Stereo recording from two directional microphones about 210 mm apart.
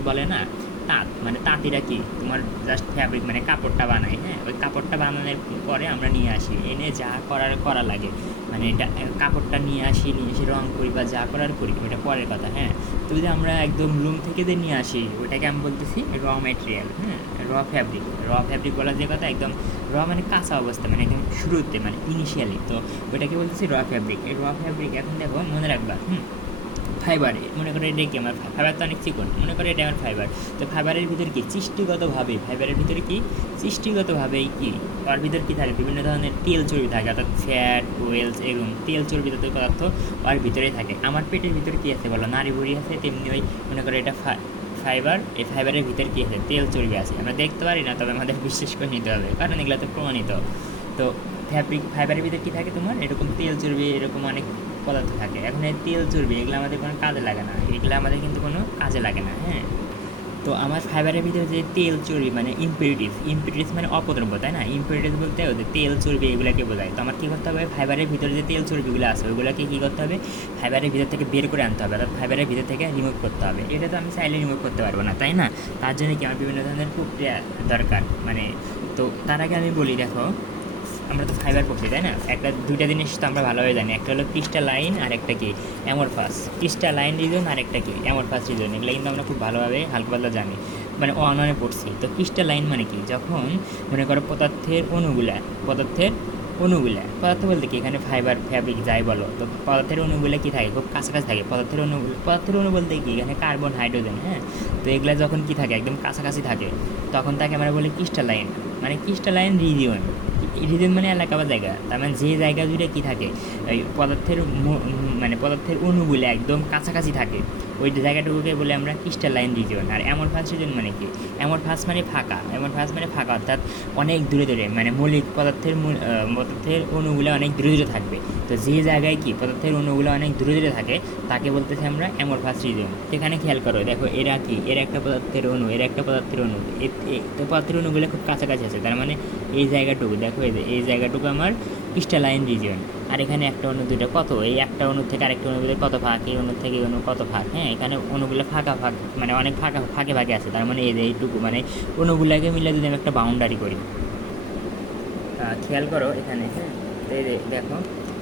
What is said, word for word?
বলে না তাঁত, মানে তাঁতিরা কি তোমার জাস্ট ফ্যাব্রিক মানে কাপড়টা বানায়, হ্যাঁ ওই কাপড়টা বানানোর পরে আমরা নিয়ে আসি, এনে যা করার করা লাগে মানে এটা কাপড়টা নিয়ে আসি, নিয়ে এসে রং করি বা যা করার করি ওটা পরের কথা, হ্যাঁ। তো যদি আমরা একদম লুম থেকে দিয়ে নিয়ে আসি ওটাকে আমি বলতেছি র ম্যাটেরিয়াল, হ্যাঁ র ফ্যাব্রিক। র ফ্যাব্রিক বলার যে কথা একদম র মানে কাঁচা অবস্থা, মানে একদম শুরুতে মানে ইনিশিয়ালি, তো ওইটাকে বলতেছি র ফ্যাব্রিক। এই র ফ্যাব্রিক এখন দেখো মনে রাখবা, হুম ফাইবার, মনে করে এটা কি আমার ফাইবার তো অনেক চিকন, মনে করে এটা আমার ফাইবার, তো ফাইবারের ভিতরে কি সৃষ্টিগতভাবে ফাইবারের ভিতরে কি সৃষ্টিগতভাবেই কি তার ভিতরে কী থাকে বিভিন্ন ধরনের তেল চর্বি থাকে, অর্থাৎ ফ্যাট ওয়েলস এবং তেল চর্বি জাতীয় পদার্থ ওর ভিতরেই থাকে। আমার পেটের ভিতরে কী আছে বলো, নাড়ি ভুঁড়ি আছে, তেমনি ওই মনে করে এটা ফাইবার, এই ফাইবারের ভিতরে কী আছে তেল চর্বি আছে, আমরা দেখতে পারি না তবে আমাদের বিশ্বাস করে নিতে হবে কারণ এগুলো তো প্রমাণিত। তো ফ্যাব্রিক ফাইবারের ভিতরে কী থাকে তোমার এরকম তেল চর্বি এরকম অনেক পদার্থ থাকে। এখন এই তেল চর্বি এগুলো আমাদের কোনো কাজে লাগে না, এগুলো আমাদের কিন্তু কোনো কাজে লাগে না, হ্যাঁ। তো আমার ফাইবারের ভিতরে যে তেল চর্বি মানে ইম্পিউরিটিস, ইম্পিউরিটিস মানে অপদ্রব্য, তাই না? ইম্পিউরিটিস বলতে ওদের তেল চর্বি এগুলোকে বোঝায়। তো আমার কী করতে হবে, ফাইবারের ভিতরে যে তেল চর্বিগুলো আছে ওইগুলোকে কী করতে হবে, ফাইবারের ভিতর থেকে বের করে আনতে হবে, অর্থাৎ ফাইবারের ভিতর থেকে রিমুভ করতে হবে। এটা তো আমি চাইলে রিমুভ করতে পারবো না, তাই না? তার জন্য কি আমার বিভিন্ন ধরনের প্রক্রিয়া দরকার, মানে তো তার আগে আমি বলি দেখো আমরা তো ফাইবার পড়ছি, তাই না? একটা দুইটা জিনিস তো আমরা ভালোভাবে জানি, একটা হলো ক্রিস্টালাইন আর একটা কি অ্যামরফাস। ক্রিস্টালাইন রিজন আর একটা কি অ্যামরফাস রিজন, এগুলো কিন্তু আমরা খুব ভালোভাবে হালকা পাতলা জানি, মানে অনলাইনে পড়ছি। তো ক্রিস্টালাইন মানে কি, যখন মনে করো পদার্থের অণুগুলা পদার্থের অণুগুলা পদার্থ বলতে কি এখানে ফাইবার ফ্যাব্রিক যাই বলো, তো পদার্থের অণুগুলো কী থাকে খুব কাছাকাছি থাকে। পদার্থের অণুগুলো পদার্থের অণু বলতে কি এখানে কার্বন হাইড্রোজেন, হ্যাঁ। তো এগুলো যখন কী থাকে একদম কাছাকাছি থাকে তখন তাকে আমরা বলি ক্রিস্টালাইন, মানে ক্রিস্টালাইন রিজিয়ন। রিজন মানে এলাকা বা জায়গা, তার মানে যে জায়গা জুড়ে কী থাকে এই পদার্থের মানে পদার্থের অণুগুলো একদম কাছাকাছি থাকে ওই জায়গাটুকুকে বলে আমরা ক্রিস্টালাইন রিজন। আর অ্যামরফাস রিজন মানে কি, অ্যামরফাস মানে ফাঁকা, অ্যামরফাস মানে ফাঁকা অর্থাৎ অনেক দূরে দূরে, মানে মৌলিক পদার্থের পদার্থের অণুগুলো অনেক দূরে দূরে থাকবে। তো যে জায়গায় কি পদার্থের অণুগুলো অনেক দূরে দূরে থাকে তাকে বলতেছি আমরা অ্যামরফাস রিজন। সেখানে খেয়াল করো দেখো এরা কি এর একটা পদার্থের অণু এর একটা পদার্থের অণু তো পদার্থের অণুগুলো খুব কাছাকাছি আছে, তার মানে এই জায়গাটুকু দেখো এই জায়গাটুকু আমার ক্রিস্টালাইন রিজন। আর এখানে একটা অণু দুইটা কত, এই একটা অণু থেকে আরেকটা অণু ভিতরে কত ফাঁক, এই অণু থেকে অণু কত ফাঁক, হ্যাঁ। এখানে অণুগুলো ফাঁকা ফাঁক মানে অনেক ফাঁকা ফাঁকে ফাঁকে আছে, তার মানে এই যে এইটুকু মানে অণুগুলোকে মিলে যদি আমি একটা বাউন্ডারি করি, খেয়াল করো এখানে, হ্যাঁ। এই দেখো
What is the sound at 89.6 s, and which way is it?
Speech, 35° right (ahead or behind).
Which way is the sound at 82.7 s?
40° right (ahead or behind).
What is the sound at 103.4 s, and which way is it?
Speech, 40° right (ahead or behind).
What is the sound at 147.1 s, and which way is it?
Speech, 25° right (ahead or behind).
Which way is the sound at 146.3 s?
90° right.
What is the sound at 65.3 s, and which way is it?
Speech, 40° right (ahead or behind).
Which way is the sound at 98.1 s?
35° right (ahead or behind).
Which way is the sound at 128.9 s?
40° right (ahead or behind).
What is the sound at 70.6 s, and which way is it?
Speech, 40° right (ahead or behind).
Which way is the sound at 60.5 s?
35° right (ahead or behind).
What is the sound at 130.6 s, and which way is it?
Speech, 40° right (ahead or behind).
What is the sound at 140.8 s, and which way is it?
Speech, 30° right (ahead or behind).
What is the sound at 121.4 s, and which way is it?
Speech, 35° right (ahead or behind).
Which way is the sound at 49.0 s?
40° right (ahead or behind).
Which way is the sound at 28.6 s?
35° right (ahead or behind).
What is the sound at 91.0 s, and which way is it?
Speech, 35° right (ahead or behind).